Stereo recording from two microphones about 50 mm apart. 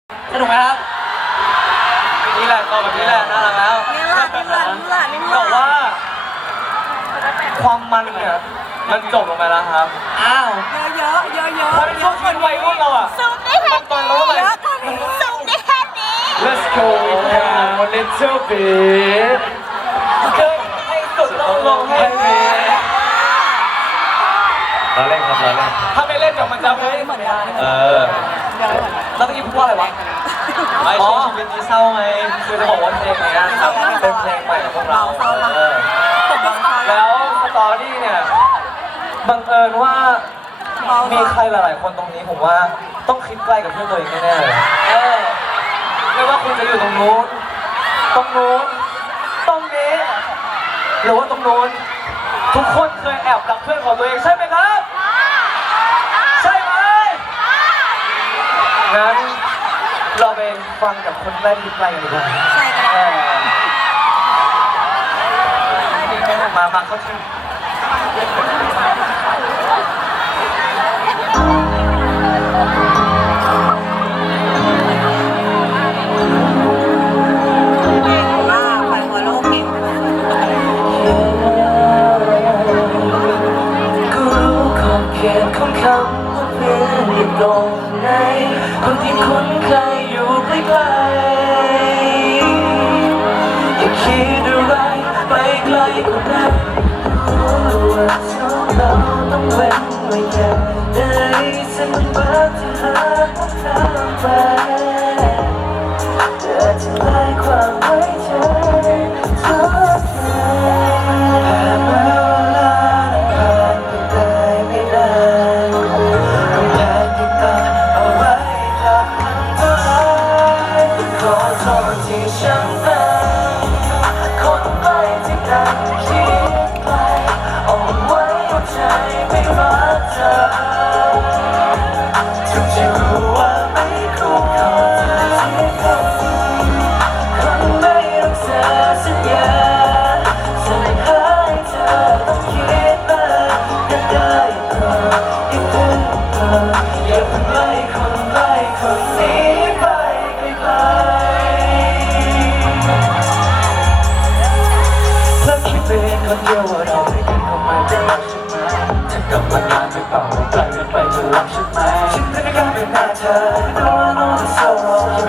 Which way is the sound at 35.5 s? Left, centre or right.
Centre.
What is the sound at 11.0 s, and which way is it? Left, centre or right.
Speech, left.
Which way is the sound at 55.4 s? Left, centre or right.
Centre.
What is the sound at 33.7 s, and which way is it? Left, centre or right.
A man's voice, left.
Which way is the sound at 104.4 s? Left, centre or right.
Centre.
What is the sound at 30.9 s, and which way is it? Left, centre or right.
Speech, centre.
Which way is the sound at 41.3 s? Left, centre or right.
Centre.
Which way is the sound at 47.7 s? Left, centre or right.
Centre.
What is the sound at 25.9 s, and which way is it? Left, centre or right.
Speech, centre.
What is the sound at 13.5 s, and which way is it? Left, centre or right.
Speech, centre.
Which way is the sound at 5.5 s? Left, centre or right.
Centre.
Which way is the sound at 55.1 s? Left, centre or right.
Centre.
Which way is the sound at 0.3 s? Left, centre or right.
Centre.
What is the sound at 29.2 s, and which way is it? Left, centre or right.
Speech, centre.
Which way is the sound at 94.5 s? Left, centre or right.
Centre.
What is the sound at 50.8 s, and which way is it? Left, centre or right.
A man's voice, centre.